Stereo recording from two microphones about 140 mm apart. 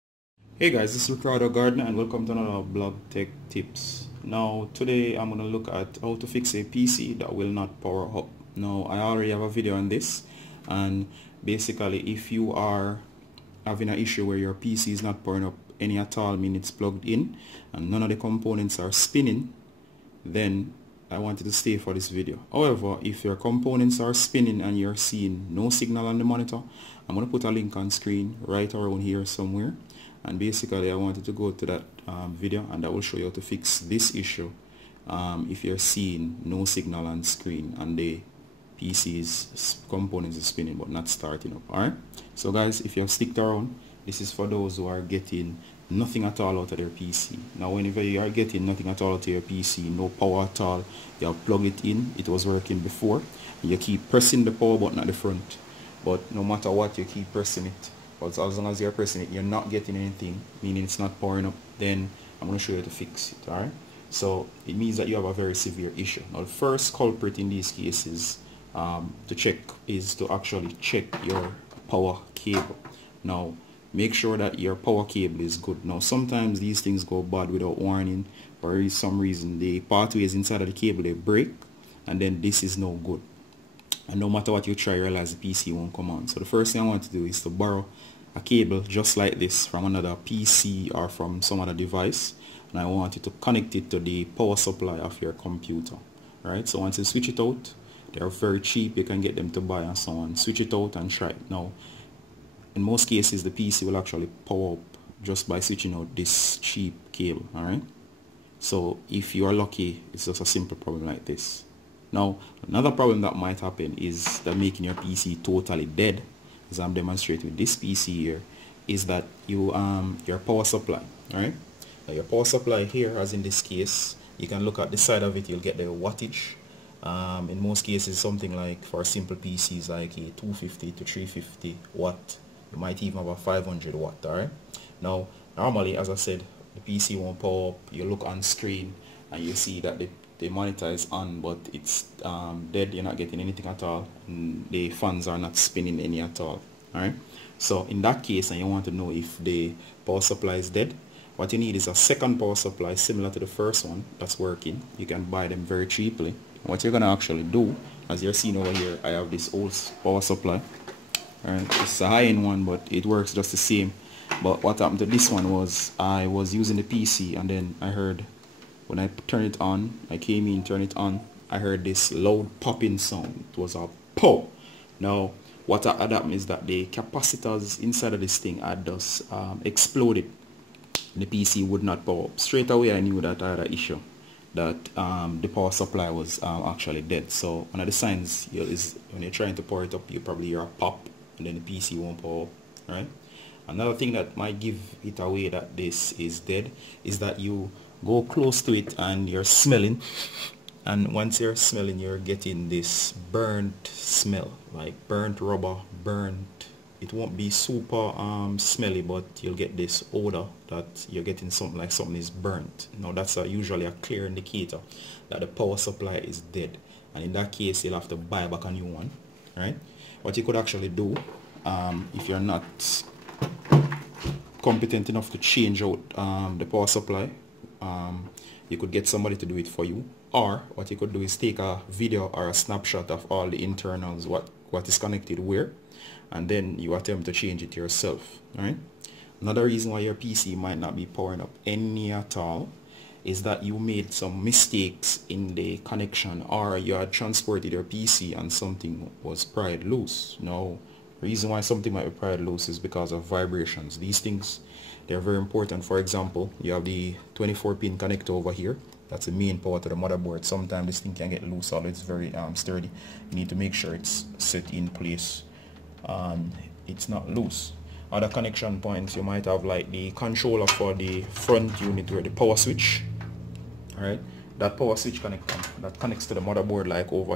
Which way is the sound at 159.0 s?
50° left (ahead or behind).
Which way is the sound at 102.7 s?
40° left (ahead or behind).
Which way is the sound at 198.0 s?
35° left (ahead or behind).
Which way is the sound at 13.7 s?
60° left (ahead or behind).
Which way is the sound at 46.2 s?
45° left (ahead or behind).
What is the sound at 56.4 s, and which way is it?
Speech, 30° left (ahead or behind).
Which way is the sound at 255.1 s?
40° left (ahead or behind).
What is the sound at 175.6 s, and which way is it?
Speech, 55° left (ahead or behind).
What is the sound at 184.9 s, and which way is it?
Speech, 50° left (ahead or behind).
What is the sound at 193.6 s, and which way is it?
Speech, 50° left (ahead or behind).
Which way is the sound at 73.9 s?
45° left (ahead or behind).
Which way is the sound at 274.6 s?
20° left (ahead or behind).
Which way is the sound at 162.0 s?
55° left (ahead or behind).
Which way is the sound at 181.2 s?
45° left (ahead or behind).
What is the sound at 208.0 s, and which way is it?
Speech, 40° left (ahead or behind).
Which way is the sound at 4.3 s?
45° left (ahead or behind).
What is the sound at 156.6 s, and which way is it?
Speech, 25° left (ahead or behind).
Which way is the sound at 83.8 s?
55° left (ahead or behind).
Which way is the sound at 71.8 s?
50° left (ahead or behind).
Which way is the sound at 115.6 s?
50° left (ahead or behind).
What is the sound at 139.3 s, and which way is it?
Speech, 35° left (ahead or behind).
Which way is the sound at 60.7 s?
45° left (ahead or behind).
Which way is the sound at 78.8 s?
70° left (ahead or behind).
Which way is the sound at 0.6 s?
65° left (ahead or behind).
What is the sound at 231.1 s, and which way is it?
Speech, 45° left (ahead or behind).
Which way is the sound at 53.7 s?
60° left (ahead or behind).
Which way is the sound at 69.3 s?
45° left (ahead or behind).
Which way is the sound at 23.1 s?
50° left (ahead or behind).